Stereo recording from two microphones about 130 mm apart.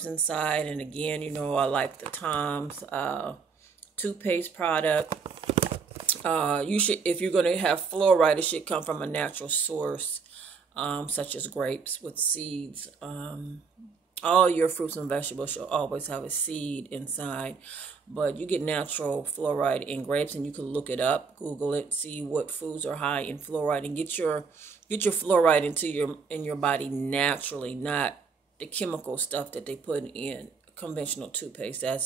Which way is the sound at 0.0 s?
10° left (ahead or behind).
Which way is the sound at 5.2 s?
45° right (ahead or behind).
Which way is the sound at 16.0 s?
10° left (ahead or behind).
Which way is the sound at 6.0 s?
10° left (ahead or behind).